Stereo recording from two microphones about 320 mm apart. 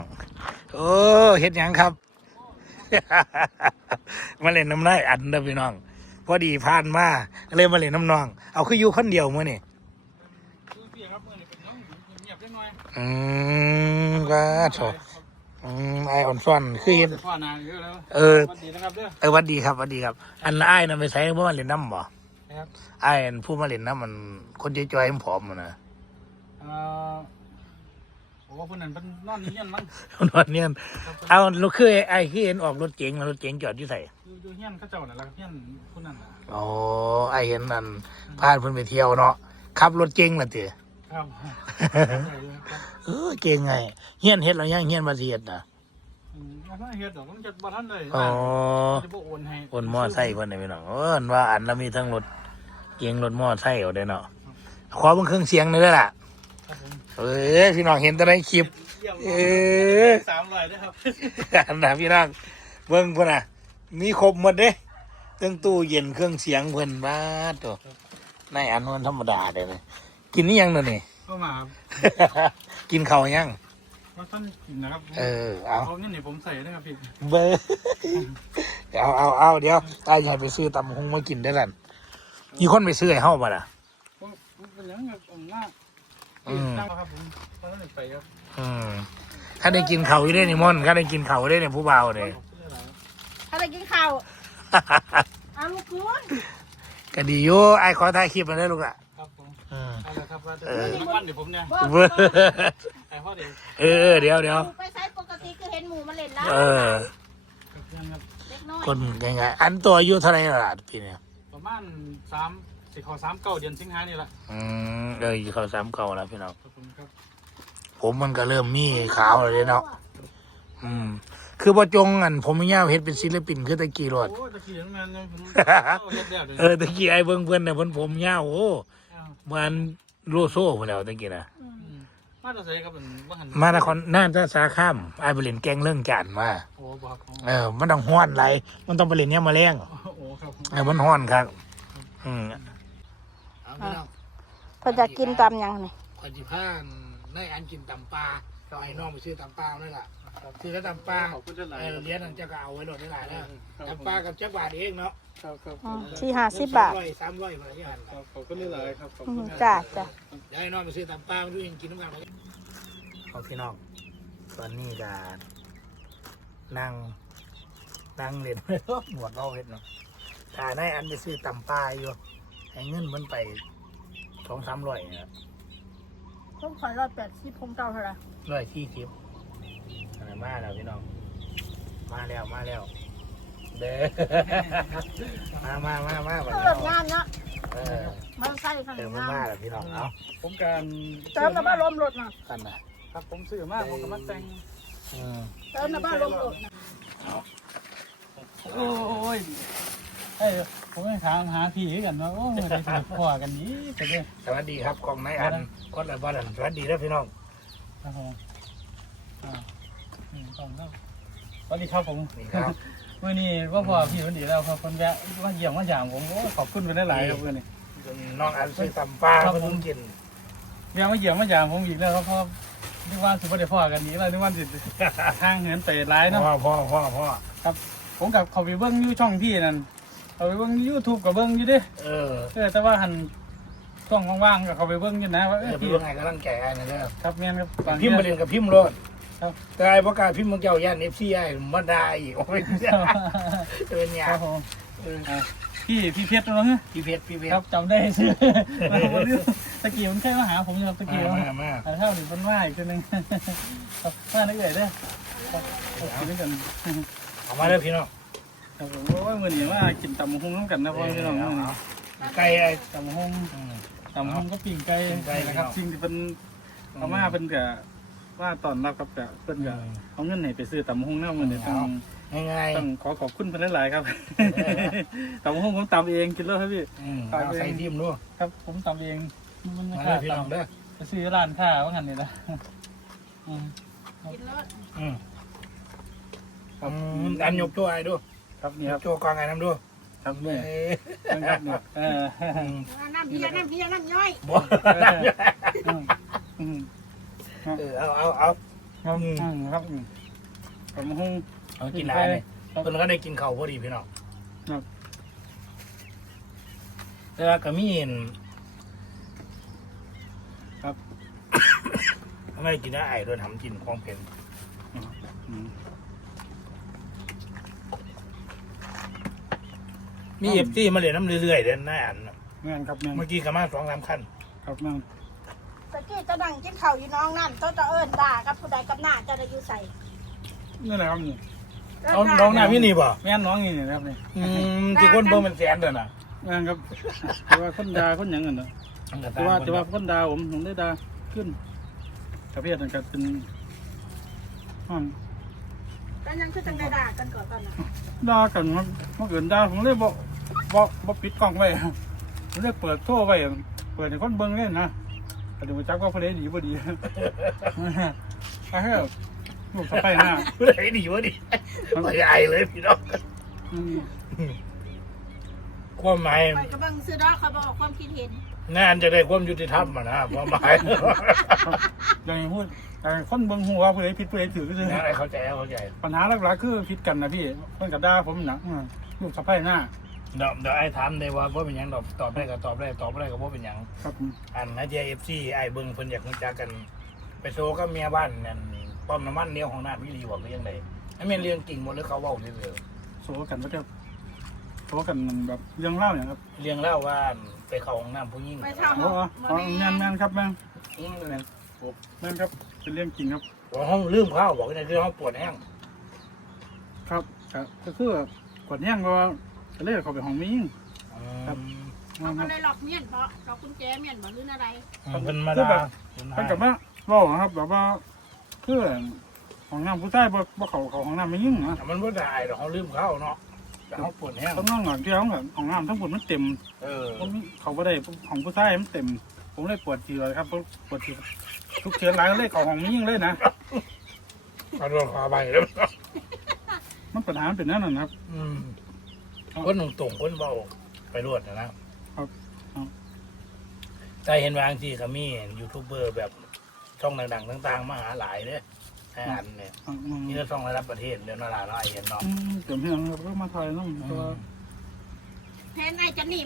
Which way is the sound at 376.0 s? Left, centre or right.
Centre.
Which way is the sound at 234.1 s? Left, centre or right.
Centre.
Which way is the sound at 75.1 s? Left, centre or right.
Centre.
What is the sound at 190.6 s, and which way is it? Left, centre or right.
Speech, left.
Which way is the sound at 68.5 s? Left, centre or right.
Centre.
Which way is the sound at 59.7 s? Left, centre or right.
Centre.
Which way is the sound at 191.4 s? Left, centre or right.
Centre.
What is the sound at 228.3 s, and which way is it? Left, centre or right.
Speech, centre.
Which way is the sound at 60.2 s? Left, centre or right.
Right.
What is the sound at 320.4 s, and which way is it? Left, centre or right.
Speech, centre.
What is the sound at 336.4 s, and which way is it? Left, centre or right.
Speech, centre.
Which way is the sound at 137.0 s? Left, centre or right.
Centre.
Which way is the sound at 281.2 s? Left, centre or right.
Centre.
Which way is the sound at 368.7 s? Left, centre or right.
Centre.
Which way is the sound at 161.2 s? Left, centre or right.
Right.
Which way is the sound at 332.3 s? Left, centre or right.
Centre.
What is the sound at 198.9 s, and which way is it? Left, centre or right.
Speech, centre.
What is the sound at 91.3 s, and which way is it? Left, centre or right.
A man's voice, centre.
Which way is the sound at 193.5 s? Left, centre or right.
Centre.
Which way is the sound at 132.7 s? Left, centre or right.
Centre.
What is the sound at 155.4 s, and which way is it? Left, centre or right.
Speech, centre.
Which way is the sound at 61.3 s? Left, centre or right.
Centre.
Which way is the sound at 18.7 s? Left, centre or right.
Centre.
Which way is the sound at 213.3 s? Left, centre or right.
Centre.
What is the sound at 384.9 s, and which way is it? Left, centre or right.
A man's voice, centre.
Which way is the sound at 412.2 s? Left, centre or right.
Right.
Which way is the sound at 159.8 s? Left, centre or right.
Centre.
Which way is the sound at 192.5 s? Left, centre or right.
Centre.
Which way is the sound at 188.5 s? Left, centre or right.
Centre.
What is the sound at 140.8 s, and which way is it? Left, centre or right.
Speech, centre.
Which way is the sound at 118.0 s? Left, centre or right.
Centre.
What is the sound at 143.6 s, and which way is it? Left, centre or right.
Speech, centre.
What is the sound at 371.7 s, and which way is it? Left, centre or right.
Speech, right.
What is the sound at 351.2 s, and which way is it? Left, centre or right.
Speech, centre.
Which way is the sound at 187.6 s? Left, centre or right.
Centre.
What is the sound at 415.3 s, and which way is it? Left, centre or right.
Speech, centre.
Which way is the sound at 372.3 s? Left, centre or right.
Centre.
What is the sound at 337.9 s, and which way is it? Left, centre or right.
Speech, centre.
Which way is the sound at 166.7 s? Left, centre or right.
Centre.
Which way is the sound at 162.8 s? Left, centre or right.
Centre.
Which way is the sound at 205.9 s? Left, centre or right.
Centre.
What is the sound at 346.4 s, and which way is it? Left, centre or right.
Speech, right.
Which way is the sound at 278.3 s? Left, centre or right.
Centre.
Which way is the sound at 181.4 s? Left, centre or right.
Centre.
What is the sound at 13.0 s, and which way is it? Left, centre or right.
A man's voice, centre.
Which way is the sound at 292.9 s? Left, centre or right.
Right.